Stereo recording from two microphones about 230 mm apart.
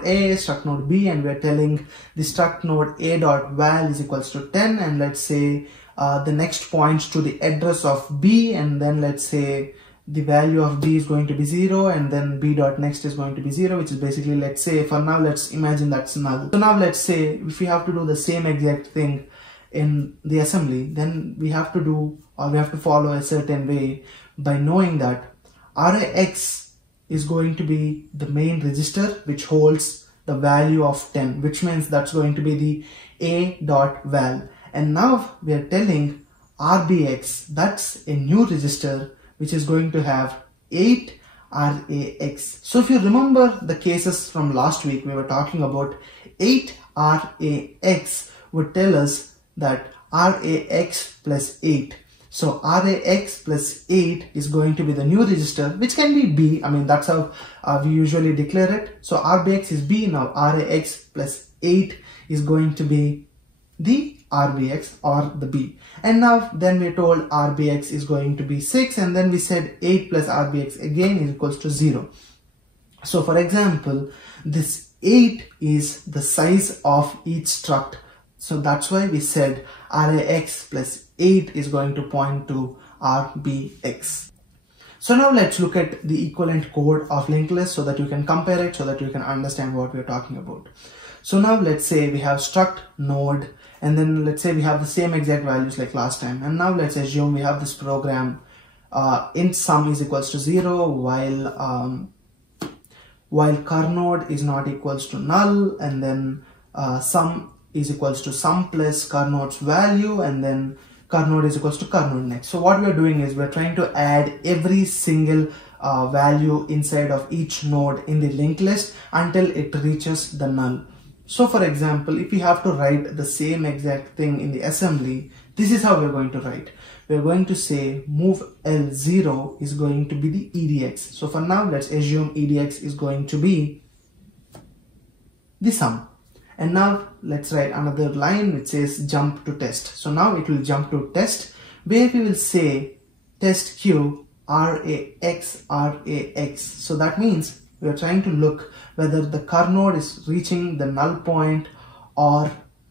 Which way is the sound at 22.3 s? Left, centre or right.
Centre.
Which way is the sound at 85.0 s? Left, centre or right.
Centre.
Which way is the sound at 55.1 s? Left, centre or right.
Centre.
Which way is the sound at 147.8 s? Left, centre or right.
Right.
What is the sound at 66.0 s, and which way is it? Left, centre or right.
Speech, centre.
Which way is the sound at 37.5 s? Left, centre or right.
Centre.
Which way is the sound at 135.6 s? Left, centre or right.
Centre.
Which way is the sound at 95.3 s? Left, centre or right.
Centre.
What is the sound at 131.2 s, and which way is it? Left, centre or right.
Speech, right.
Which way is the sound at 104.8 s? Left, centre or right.
Centre.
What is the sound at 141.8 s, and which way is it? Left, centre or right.
Speech, centre.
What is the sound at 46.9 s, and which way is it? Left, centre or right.
Speech, centre.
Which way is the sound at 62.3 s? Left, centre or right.
Centre.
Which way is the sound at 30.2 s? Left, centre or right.
Centre.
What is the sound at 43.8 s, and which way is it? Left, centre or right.
Speech, centre.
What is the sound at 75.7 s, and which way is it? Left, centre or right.
Speech, centre.